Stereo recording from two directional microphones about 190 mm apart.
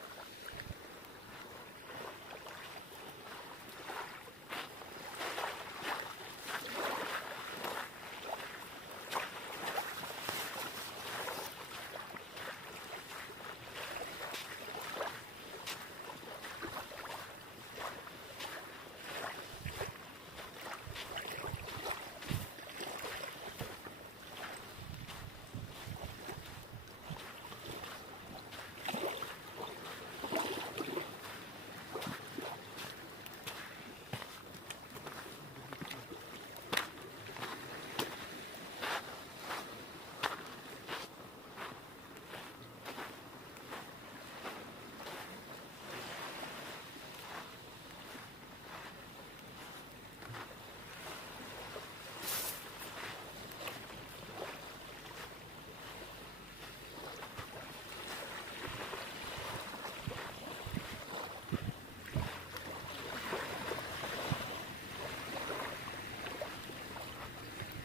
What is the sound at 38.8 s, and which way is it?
Boat, centre (ahead or behind).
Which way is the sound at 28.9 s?
35° right (ahead or behind).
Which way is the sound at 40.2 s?
Centre (ahead or behind).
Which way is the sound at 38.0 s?
Centre (ahead or behind).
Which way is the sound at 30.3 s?
30° right (ahead or behind).